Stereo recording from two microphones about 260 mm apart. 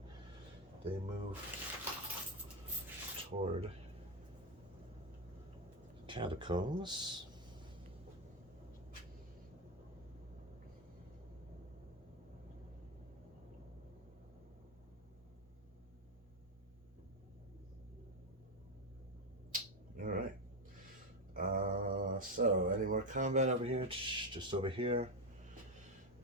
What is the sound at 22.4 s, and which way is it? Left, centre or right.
Speech, right.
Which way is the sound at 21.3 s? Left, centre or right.
Right.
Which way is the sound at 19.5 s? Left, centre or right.
Right.